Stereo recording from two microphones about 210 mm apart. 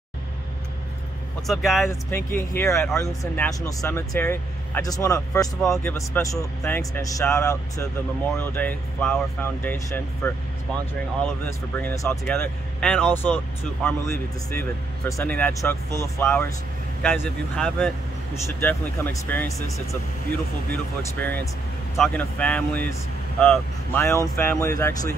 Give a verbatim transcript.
What's up guys, it's Pinky here at Arlington National Cemetery. I just want to first of all give a special thanks and shout out to the Memorial Day Flower Foundation for sponsoring all of this, for bringing this all together, and also to Armolivi, to Steven, for sending that truck full of flowers. Guys, if you haven't, you should definitely come experience this. It's a beautiful, beautiful experience. Talking to families, uh, my own family is actually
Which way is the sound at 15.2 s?
10° left (ahead or behind).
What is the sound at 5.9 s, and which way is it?
Speech, 15° left (ahead or behind).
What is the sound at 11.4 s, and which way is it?
Speech, 10° left (ahead or behind).